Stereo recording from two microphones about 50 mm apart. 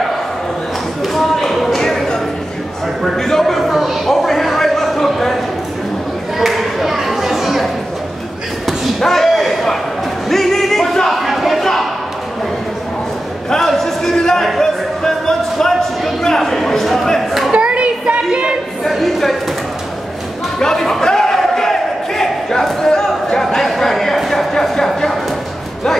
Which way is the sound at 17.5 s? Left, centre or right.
Right.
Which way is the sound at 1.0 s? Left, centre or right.
Centre.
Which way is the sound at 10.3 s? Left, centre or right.
Centre.